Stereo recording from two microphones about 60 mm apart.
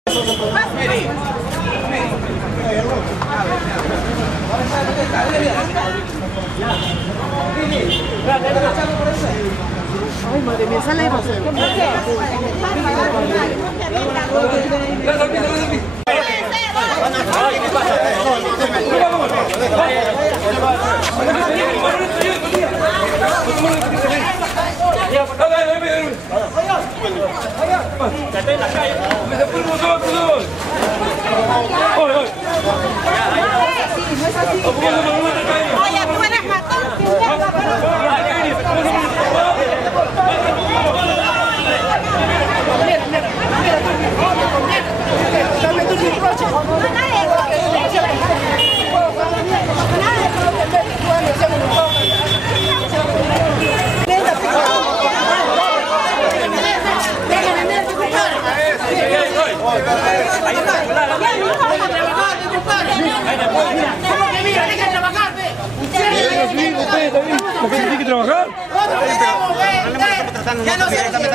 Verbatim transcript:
Ay, madre mía, sale más. ¿Tiene que trabajar? Ya no sé.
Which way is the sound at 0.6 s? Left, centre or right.
Centre.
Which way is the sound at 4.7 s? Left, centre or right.
Centre.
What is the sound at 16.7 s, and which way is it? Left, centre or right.
Speech, centre.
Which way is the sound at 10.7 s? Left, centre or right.
Left.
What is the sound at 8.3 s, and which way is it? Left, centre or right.
Speech, centre.